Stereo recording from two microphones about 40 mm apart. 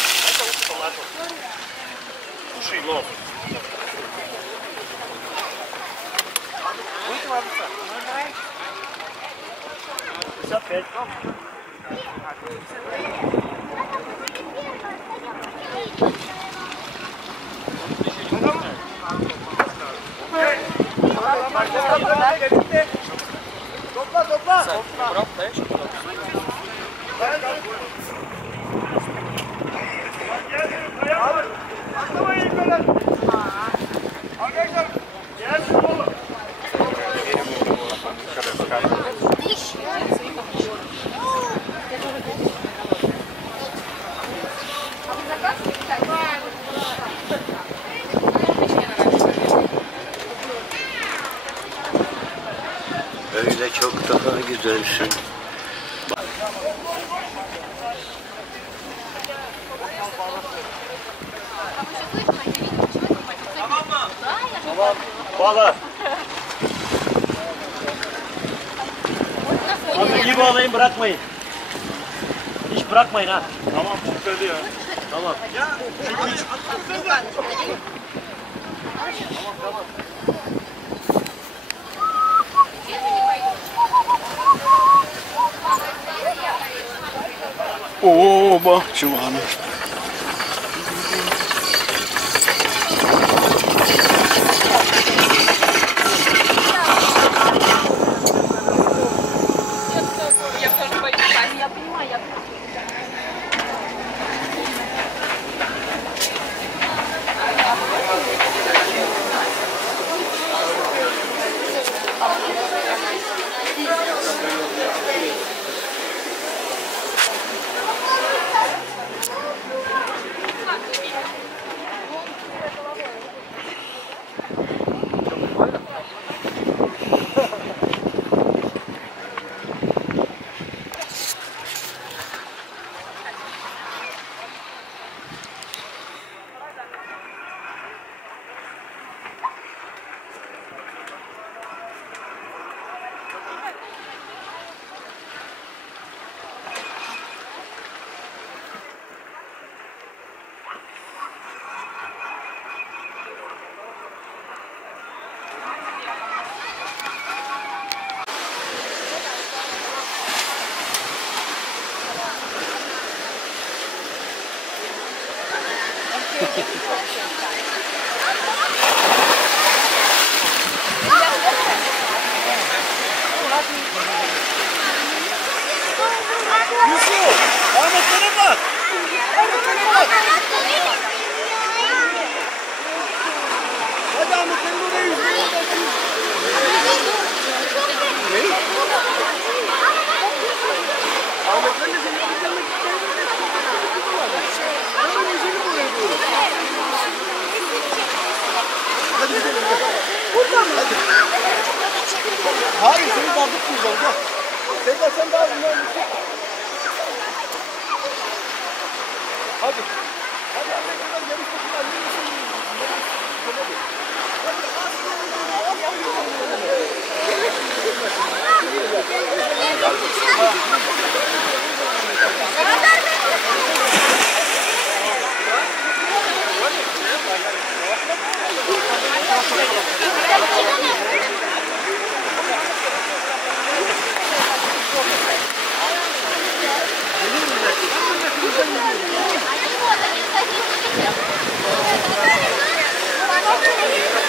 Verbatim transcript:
Туши, лоб. Будете ложиться? пятьдесят пять. Topla topla. Bırak da şu. Abi atlamayın böyle. Arkadaşlar gelsin oğlum. Öyle çok daha güzelsin. Tamam mı? Tamam. Bağla. Abi iyi bağlayın, bırakmayın. Hiç bırakmayın ha. Tamam, çıktı ya. Tamam. Ya, şu güç. Tamam, tamam. Oo, bahçıvanı. Hayır, seni daha tutmayacağım. Gel. Tekrar sen daha bundan bir şey. Hadi. Hadi Amerika'dan yarış takımlar. Ne misin? Hadi. Hadi. Hadi.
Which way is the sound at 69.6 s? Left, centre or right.
Left.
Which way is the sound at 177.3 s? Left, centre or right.
Centre.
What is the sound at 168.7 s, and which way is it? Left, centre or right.
Splash, left.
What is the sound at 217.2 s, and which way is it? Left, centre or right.
Speech, centre.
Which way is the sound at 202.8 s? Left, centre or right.
Centre.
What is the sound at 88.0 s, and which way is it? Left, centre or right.
Speech, centre.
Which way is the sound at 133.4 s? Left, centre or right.
Centre.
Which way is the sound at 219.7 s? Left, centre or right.
Centre.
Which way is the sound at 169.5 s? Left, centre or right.
Left.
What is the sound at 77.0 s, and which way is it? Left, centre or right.
Speech, right.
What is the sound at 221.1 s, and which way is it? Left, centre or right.
Speech, left.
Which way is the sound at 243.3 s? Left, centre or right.
Centre.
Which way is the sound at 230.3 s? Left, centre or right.
Centre.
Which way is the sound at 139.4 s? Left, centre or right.
Left.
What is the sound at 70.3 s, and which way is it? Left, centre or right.
A man's voice, left.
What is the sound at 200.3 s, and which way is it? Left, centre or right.
Splash, right.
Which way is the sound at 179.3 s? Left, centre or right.
Centre.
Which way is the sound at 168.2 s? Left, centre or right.
Centre.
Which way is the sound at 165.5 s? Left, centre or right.
Centre.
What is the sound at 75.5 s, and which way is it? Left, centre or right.
Speech, centre.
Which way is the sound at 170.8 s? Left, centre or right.
Centre.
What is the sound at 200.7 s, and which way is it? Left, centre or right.
Speech, centre.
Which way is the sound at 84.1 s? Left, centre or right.
Centre.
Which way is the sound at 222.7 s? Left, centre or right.
Centre.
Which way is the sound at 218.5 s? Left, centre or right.
Right.